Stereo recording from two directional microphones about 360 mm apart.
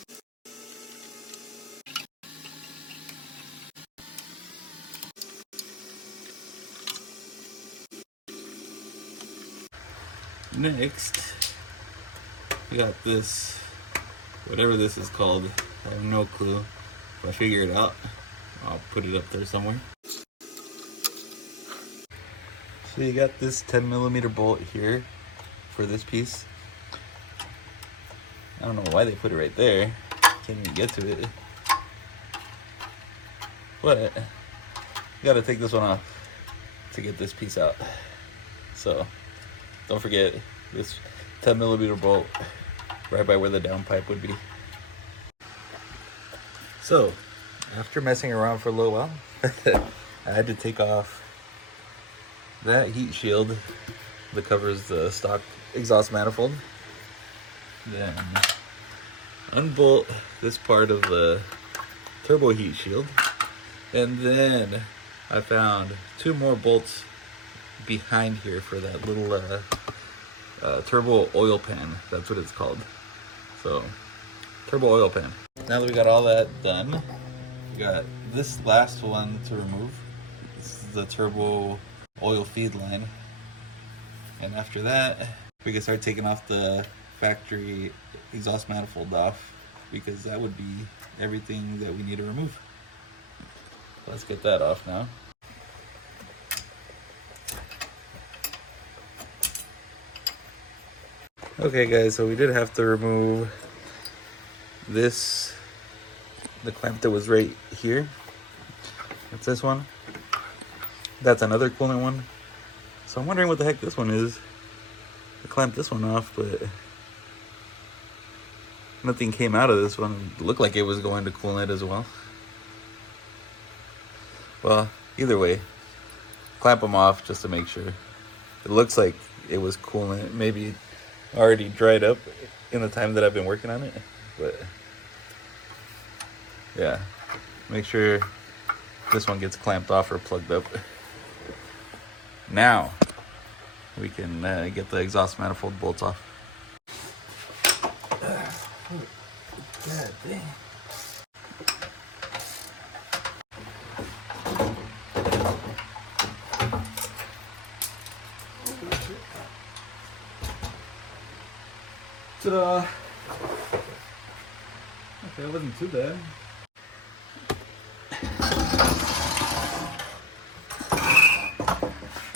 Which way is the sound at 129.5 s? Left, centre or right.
Centre.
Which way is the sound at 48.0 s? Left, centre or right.
Centre.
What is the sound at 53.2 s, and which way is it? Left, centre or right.
Speech, centre.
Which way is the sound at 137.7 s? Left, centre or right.
Centre.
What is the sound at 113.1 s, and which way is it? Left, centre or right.
Speech, centre.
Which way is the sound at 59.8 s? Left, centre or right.
Centre.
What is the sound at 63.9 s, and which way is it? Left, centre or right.
Speech, centre.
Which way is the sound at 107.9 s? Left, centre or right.
Centre.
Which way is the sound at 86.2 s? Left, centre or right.
Right.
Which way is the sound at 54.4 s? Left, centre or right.
Centre.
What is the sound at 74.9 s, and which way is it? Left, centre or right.
A man's voice, centre.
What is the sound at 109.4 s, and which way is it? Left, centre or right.
Speech, centre.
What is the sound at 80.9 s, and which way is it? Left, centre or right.
A man's voice, right.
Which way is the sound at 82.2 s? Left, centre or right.
Right.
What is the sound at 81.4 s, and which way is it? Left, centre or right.
Speech, right.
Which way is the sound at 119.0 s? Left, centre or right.
Centre.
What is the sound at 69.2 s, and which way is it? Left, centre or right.
Speech, centre.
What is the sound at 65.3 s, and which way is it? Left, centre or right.
Speech, centre.